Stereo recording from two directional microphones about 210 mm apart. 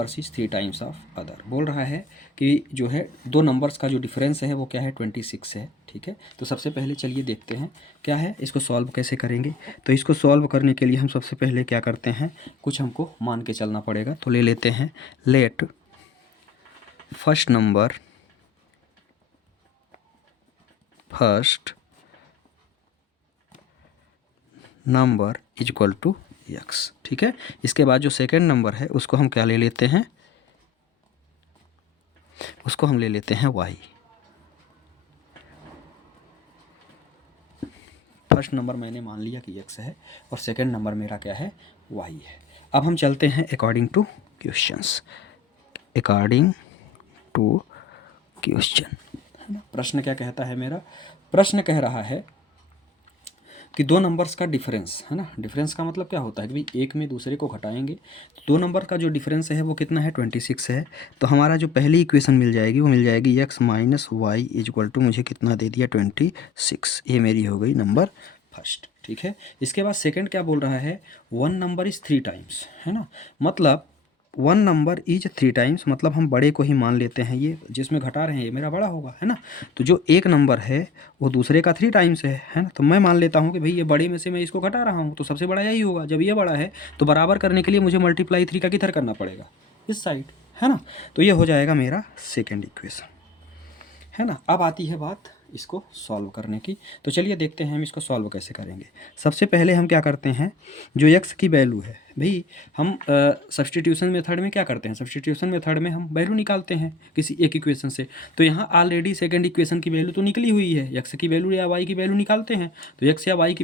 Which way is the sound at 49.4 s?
20° left (ahead or behind).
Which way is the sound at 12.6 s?
20° left (ahead or behind).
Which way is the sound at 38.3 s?
40° left (ahead or behind).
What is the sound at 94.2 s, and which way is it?
Speech, 30° left (ahead or behind).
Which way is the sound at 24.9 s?
60° left (ahead or behind).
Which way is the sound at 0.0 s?
30° left (ahead or behind).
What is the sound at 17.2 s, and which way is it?
Speech, 60° left (ahead or behind).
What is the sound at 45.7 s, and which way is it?
Speech, 55° left (ahead or behind).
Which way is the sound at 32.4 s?
60° left (ahead or behind).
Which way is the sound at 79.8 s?
55° left (ahead or behind).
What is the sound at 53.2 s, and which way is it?
Speech, 35° left (ahead or behind).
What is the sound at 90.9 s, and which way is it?
Speech, 30° left (ahead or behind).